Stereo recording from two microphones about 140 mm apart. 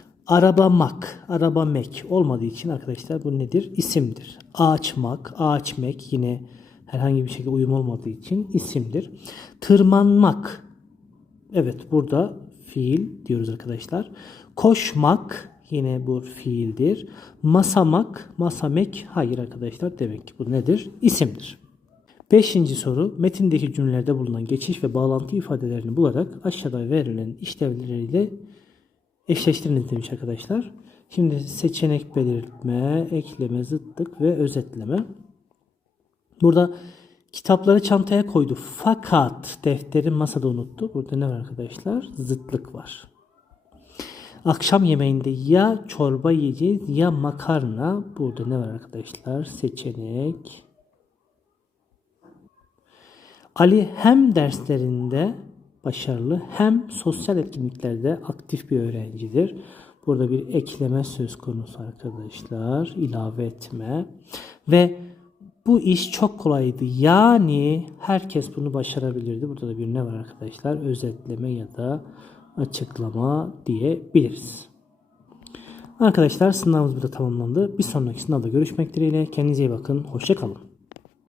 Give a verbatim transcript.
Arabamak, arabamek olmadığı için arkadaşlar bu nedir? İsimdir. Ağaçmak, ağaçmek yine herhangi bir şekilde uyum olmadığı için isimdir. Tırmanmak. Evet, burada fiil diyoruz arkadaşlar. Koşmak yine bu fiildir. Masamak, masamek hayır arkadaşlar. Demek ki bu nedir? İsimdir. Beşinci soru. Metindeki cümlelerde bulunan geçiş ve bağlantı ifadelerini bularak aşağıda verilen işlevleriyle eşleştiriniz demiş arkadaşlar. Şimdi seçenek belirtme, ekleme, zıtlık ve özetleme. Burada kitapları çantaya koydu fakat defteri masada unuttu. Burada ne var arkadaşlar? Zıtlık var. Akşam yemeğinde ya çorba yiyeceğiz ya makarna. Burada ne var arkadaşlar? Seçenek. Ali hem derslerinde başarılı hem sosyal etkinliklerde aktif bir öğrencidir. Burada bir ekleme söz konusu arkadaşlar. İlave etme. Ve bu iş çok kolaydı. Yani herkes bunu başarabilirdi. Burada da bir ne var arkadaşlar? Özetleme ya da açıklama diyebiliriz. Arkadaşlar sınavımız burada tamamlandı. Bir sonraki sınavda görüşmek dileğiyle. Kendinize iyi bakın. Hoşça kalın.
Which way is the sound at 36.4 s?
20° left (ahead or behind).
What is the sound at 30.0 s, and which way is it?
Speech, 10° left (ahead or behind).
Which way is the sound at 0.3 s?
20° left (ahead or behind).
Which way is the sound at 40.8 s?
15° left (ahead or behind).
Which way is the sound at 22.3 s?
25° left (ahead or behind).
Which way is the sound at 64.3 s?
20° left (ahead or behind).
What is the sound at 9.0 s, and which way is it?
A man's voice, 25° left (ahead or behind).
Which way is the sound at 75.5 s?
15° left (ahead or behind).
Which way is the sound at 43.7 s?
25° left (ahead or behind).